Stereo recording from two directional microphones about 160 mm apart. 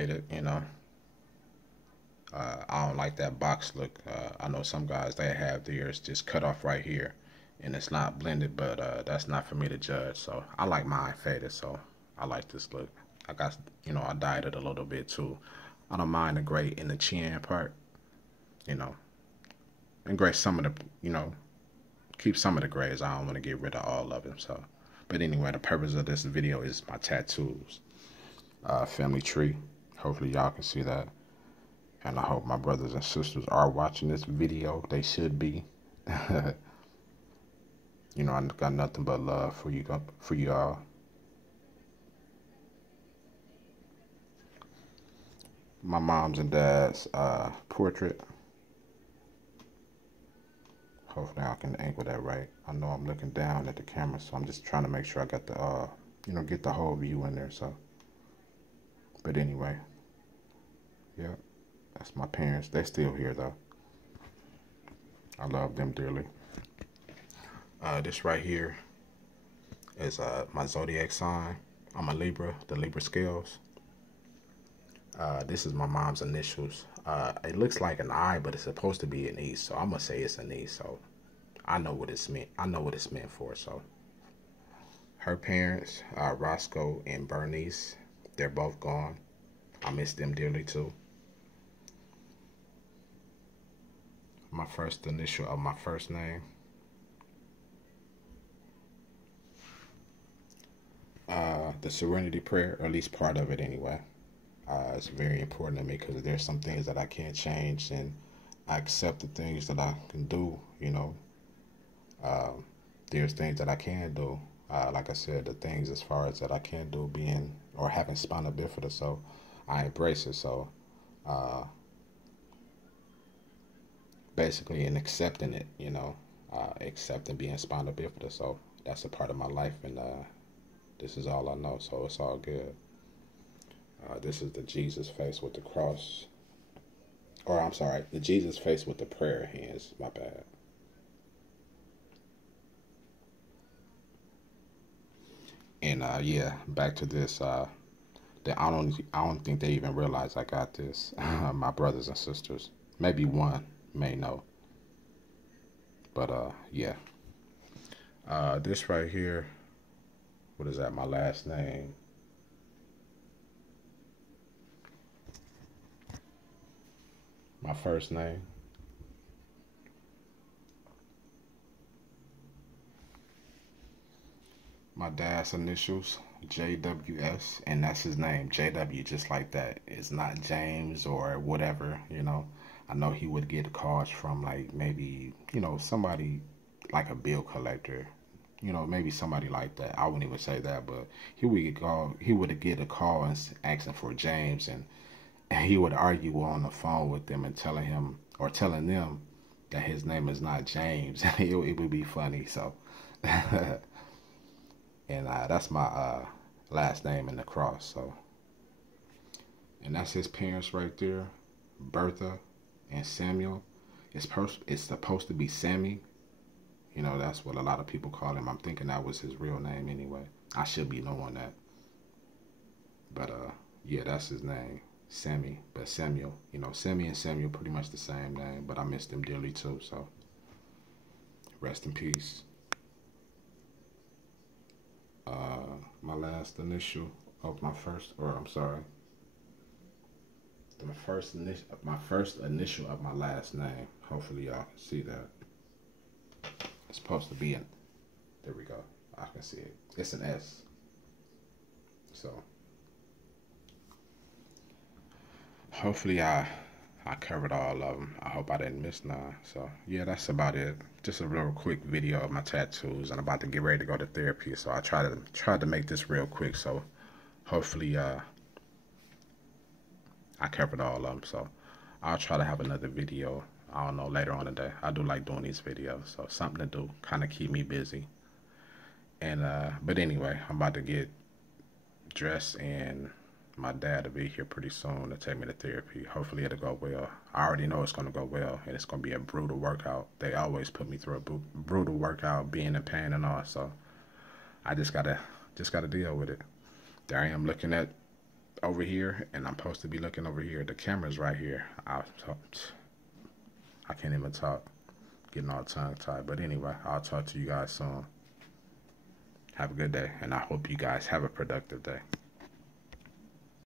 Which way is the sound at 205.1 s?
30° right (ahead or behind).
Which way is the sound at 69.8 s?
15° left (ahead or behind).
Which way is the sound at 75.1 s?
15° left (ahead or behind).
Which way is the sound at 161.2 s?
35° left (ahead or behind).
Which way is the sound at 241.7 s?
50° right (ahead or behind).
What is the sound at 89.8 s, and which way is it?
Speech, 15° left (ahead or behind).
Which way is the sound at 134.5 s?
35° left (ahead or behind).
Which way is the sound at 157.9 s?
5° left (ahead or behind).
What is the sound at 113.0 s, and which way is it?
Speech, 45° left (ahead or behind).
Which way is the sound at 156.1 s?
10° left (ahead or behind).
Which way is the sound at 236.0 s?
45° right (ahead or behind).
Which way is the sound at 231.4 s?
30° right (ahead or behind).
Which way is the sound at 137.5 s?
45° left (ahead or behind).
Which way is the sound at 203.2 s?
30° right (ahead or behind).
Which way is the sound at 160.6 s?
20° left (ahead or behind).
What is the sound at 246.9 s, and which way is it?
Speech, 30° right (ahead or behind).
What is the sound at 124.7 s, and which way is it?
Speech, 40° left (ahead or behind).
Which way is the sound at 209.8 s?
25° right (ahead or behind).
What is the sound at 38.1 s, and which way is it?
Speech, 5° left (ahead or behind).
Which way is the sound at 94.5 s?
10° left (ahead or behind).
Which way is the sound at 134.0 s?
35° left (ahead or behind).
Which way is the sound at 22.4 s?
10° right (ahead or behind).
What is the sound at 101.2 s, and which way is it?
Speech, 30° left (ahead or behind).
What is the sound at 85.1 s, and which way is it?
Speech, 15° left (ahead or behind).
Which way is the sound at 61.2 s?
20° right (ahead or behind).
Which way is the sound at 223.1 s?
30° right (ahead or behind).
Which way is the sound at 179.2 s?
20° right (ahead or behind).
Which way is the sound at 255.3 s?
5° right (ahead or behind).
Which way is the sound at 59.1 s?
20° right (ahead or behind).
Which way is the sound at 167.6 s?
30° right (ahead or behind).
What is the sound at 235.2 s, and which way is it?
Dog, 35° right (ahead or behind).